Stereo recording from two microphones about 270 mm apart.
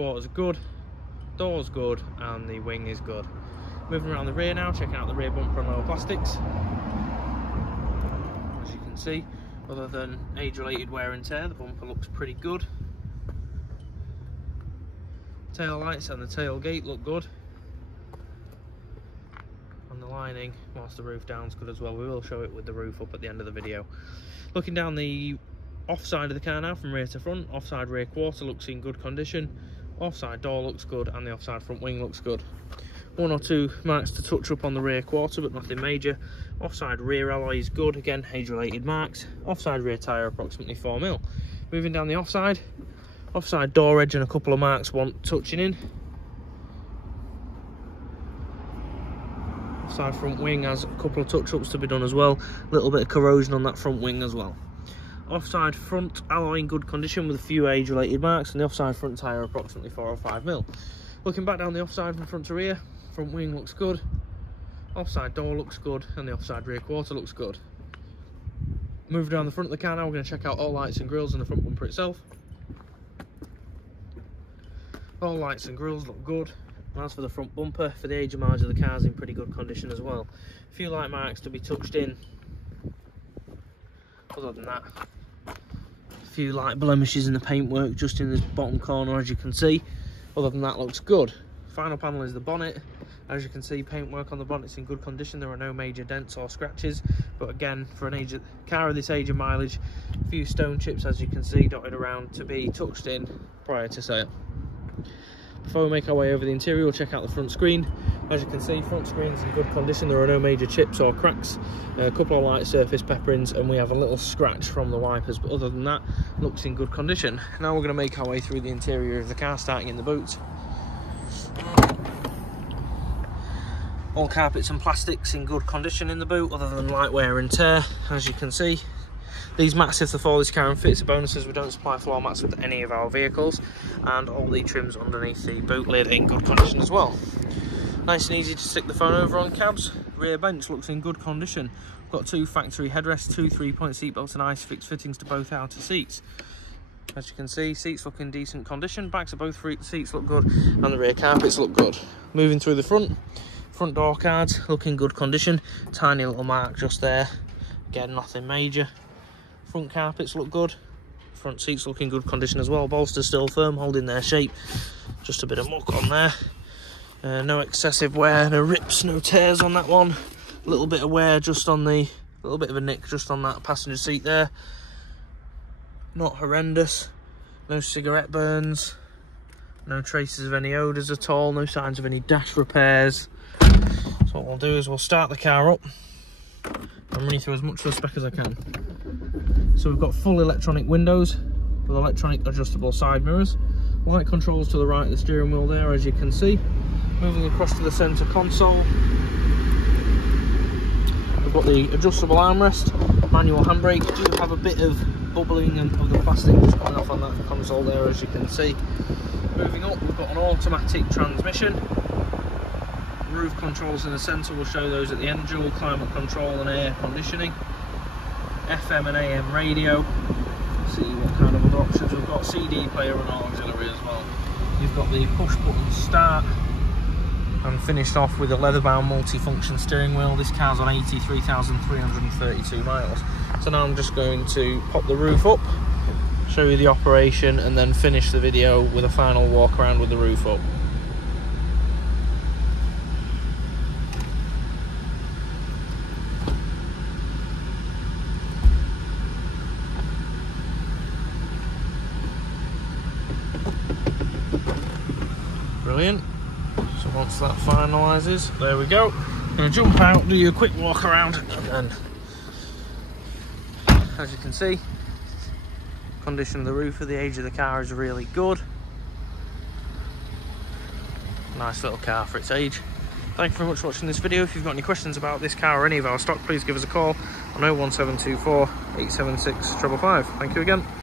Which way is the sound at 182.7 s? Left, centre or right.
Centre.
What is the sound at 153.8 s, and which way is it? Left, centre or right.
Speech, centre.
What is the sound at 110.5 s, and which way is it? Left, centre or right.
Speech, centre.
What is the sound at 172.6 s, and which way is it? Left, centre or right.
Speech, centre.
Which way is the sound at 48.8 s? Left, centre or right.
Right.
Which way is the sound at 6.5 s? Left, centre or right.
Right.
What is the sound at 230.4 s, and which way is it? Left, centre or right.
Speech, centre.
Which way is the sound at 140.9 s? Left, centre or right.
Right.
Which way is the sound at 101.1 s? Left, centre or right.
Centre.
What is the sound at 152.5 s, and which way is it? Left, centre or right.
Speech, right.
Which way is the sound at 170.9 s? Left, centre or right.
Right.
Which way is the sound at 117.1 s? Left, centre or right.
Centre.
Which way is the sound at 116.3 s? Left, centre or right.
Centre.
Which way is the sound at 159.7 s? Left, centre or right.
Centre.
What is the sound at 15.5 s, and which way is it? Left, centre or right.
Speech, centre.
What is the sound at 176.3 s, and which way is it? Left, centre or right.
Speech, right.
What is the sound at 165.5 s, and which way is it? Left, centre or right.
Speech, right.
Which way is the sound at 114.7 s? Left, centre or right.
Centre.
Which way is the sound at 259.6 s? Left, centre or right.
Centre.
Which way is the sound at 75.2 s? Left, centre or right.
Centre.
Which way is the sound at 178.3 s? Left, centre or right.
Centre.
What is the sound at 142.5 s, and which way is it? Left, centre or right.
Speech, right.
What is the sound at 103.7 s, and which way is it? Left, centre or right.
Speech, right.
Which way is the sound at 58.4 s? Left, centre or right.
Centre.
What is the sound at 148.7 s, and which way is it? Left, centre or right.
Speech, centre.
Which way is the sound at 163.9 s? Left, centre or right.
Centre.